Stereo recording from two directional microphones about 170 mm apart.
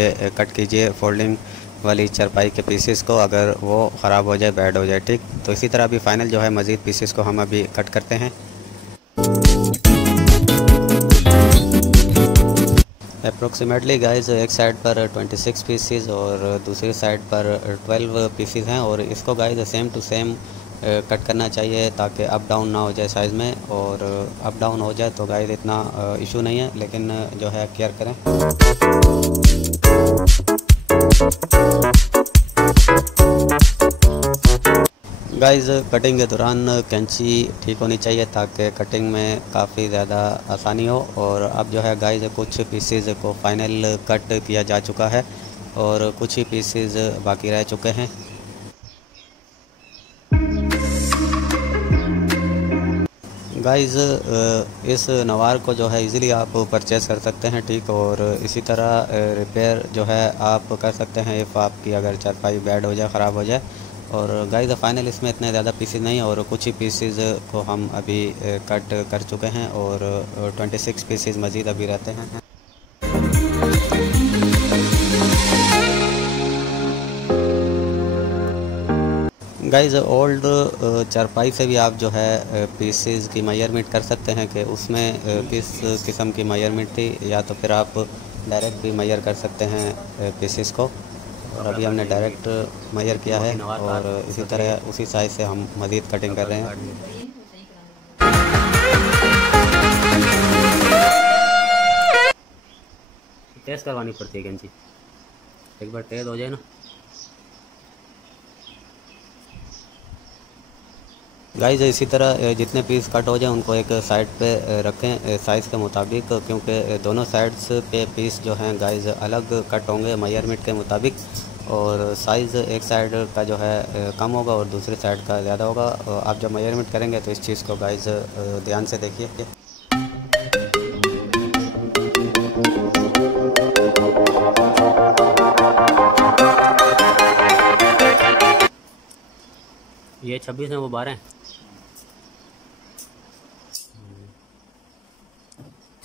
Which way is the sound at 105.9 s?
5° left (ahead or behind).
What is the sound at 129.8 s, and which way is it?
Music, centre (ahead or behind).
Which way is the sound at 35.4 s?
45° left (ahead or behind).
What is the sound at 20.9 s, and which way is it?
A man's voice, 45° left (ahead or behind).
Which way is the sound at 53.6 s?
45° left (ahead or behind).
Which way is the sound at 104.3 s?
15° left (ahead or behind).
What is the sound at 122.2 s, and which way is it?
Speech, 45° left (ahead or behind).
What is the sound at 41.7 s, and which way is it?
Speech, 45° left (ahead or behind).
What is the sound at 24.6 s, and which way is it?
A man's voice, 45° left (ahead or behind).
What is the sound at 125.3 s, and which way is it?
Speech, 40° left (ahead or behind).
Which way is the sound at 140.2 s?
5° left (ahead or behind).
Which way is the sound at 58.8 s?
50° left (ahead or behind).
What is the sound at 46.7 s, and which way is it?
Speech, 55° left (ahead or behind).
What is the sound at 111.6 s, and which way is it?
Speech, 45° left (ahead or behind).